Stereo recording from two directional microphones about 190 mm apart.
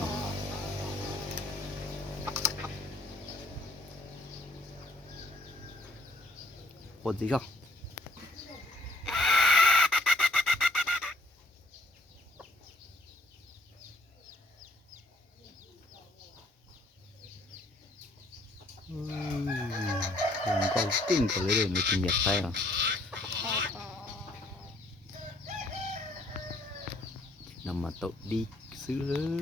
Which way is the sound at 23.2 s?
65° right (ahead or behind).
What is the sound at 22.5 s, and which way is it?
Speech, 65° right (ahead or behind).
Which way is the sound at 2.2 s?
10° right (ahead or behind).